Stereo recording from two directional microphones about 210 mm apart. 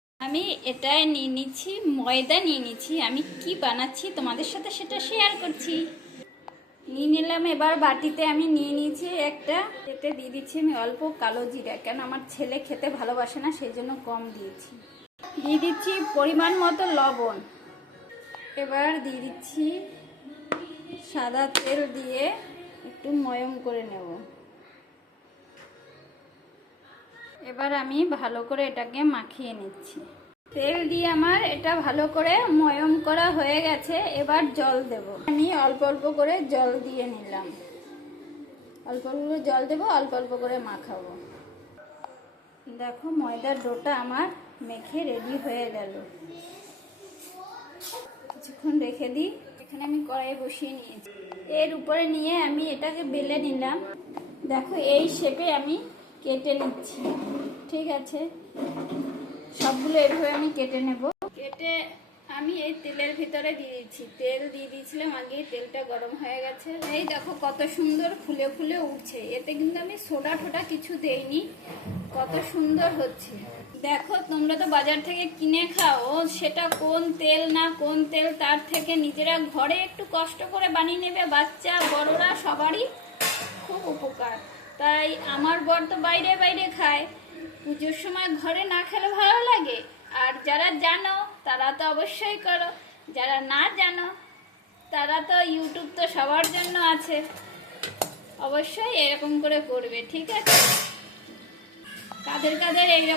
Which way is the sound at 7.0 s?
10° left (ahead or behind).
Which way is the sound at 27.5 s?
Centre (ahead or behind).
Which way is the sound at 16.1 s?
10° left (ahead or behind).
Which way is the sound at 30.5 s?
10° left (ahead or behind).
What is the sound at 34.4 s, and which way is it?
A woman's voice, 10° left (ahead or behind).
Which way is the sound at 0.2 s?
Centre (ahead or behind).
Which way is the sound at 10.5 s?
15° left (ahead or behind).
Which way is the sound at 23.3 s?
15° left (ahead or behind).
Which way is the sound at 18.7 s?
15° left (ahead or behind).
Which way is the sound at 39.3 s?
20° left (ahead or behind).